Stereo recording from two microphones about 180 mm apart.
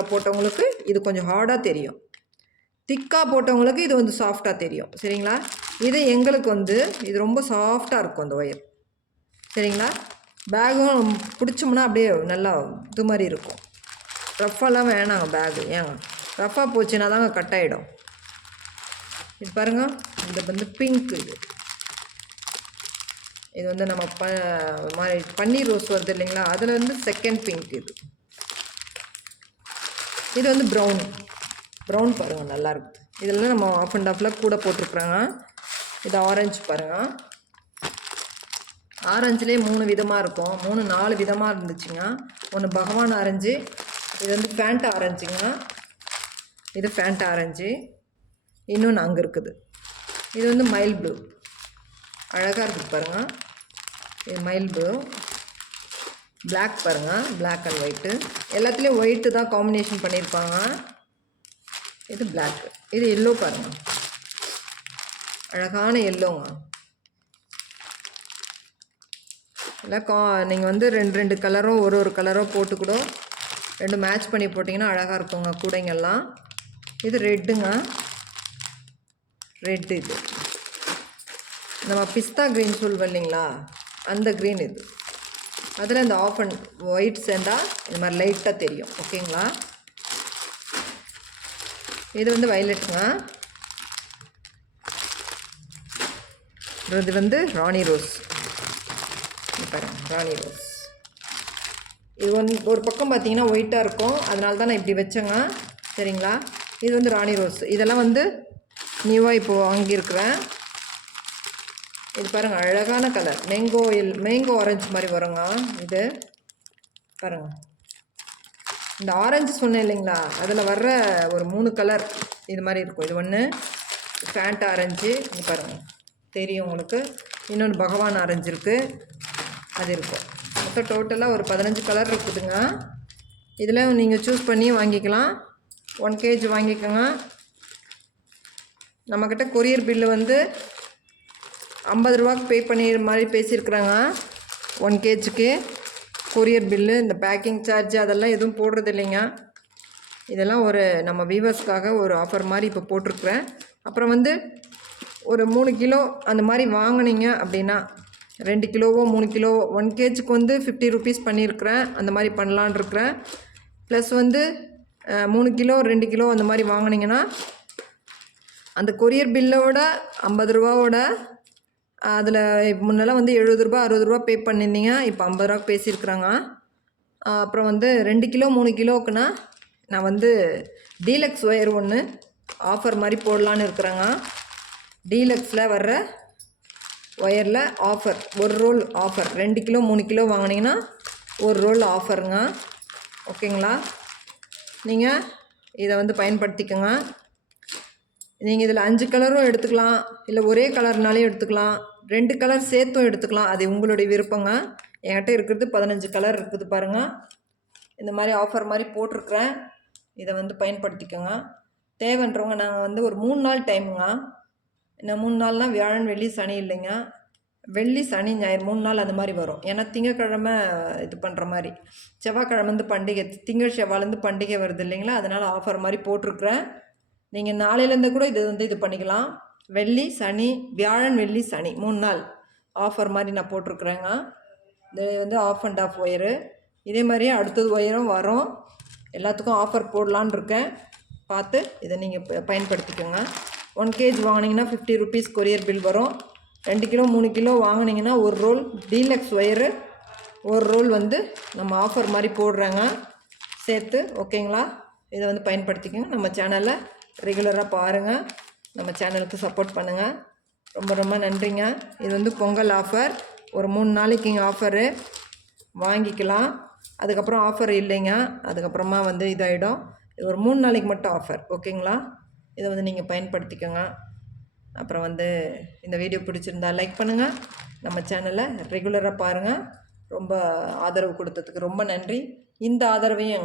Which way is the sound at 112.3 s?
50° right (ahead or behind).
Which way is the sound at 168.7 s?
60° right (ahead or behind).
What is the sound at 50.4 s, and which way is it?
Speech, 55° right (ahead or behind).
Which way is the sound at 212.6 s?
40° right (ahead or behind).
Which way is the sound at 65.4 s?
60° right (ahead or behind).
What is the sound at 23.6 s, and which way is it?
Speech, 55° right (ahead or behind).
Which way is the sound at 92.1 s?
55° right (ahead or behind).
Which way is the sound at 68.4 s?
5° right (ahead or behind).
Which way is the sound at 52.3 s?
55° right (ahead or behind).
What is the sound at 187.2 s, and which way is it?
Speech, 50° right (ahead or behind).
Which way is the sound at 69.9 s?
65° right (ahead or behind).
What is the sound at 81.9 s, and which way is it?
Speech, 65° right (ahead or behind).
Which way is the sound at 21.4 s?
25° right (ahead or behind).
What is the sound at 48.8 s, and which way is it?
Speech, 60° right (ahead or behind).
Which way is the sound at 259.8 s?
40° right (ahead or behind).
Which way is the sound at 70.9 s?
65° right (ahead or behind).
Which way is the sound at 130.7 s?
60° right (ahead or behind).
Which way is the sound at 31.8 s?
45° right (ahead or behind).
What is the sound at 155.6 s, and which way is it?
Speech, 60° right (ahead or behind).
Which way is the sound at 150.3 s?
60° right (ahead or behind).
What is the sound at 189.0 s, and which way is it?
A man's voice, 45° right (ahead or behind).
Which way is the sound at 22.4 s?
25° right (ahead or behind).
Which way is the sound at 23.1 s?
30° right (ahead or behind).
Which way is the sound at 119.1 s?
50° right (ahead or behind).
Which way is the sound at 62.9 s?
65° right (ahead or behind).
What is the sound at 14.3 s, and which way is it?
Speech, 50° right (ahead or behind).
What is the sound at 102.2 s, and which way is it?
Speech, 40° right (ahead or behind).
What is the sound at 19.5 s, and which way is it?
Speech, 55° right (ahead or behind).